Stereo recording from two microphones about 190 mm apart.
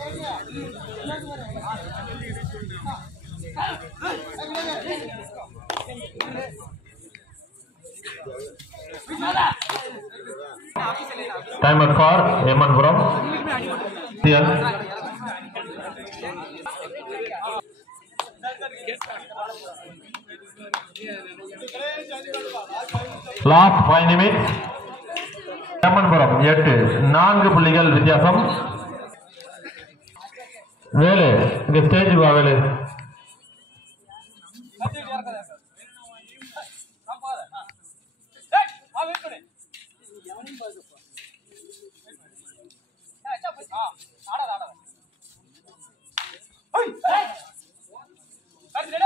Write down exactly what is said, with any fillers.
Timer for Emanpuram. Here. Last five minutes. Emanpuram எட்டு நான்கு புள்ளிகள் வித்தியாசம். வேலை இங்க ஸ்டேஜ் வா வேலை.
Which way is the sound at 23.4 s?
25° left (ahead or behind).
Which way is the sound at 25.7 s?
10° left (ahead or behind).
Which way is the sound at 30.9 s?
30° left (ahead or behind).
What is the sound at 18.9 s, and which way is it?
Speech, 30° right (ahead or behind).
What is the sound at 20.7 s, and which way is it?
Finger snapping, 25° right (ahead or behind).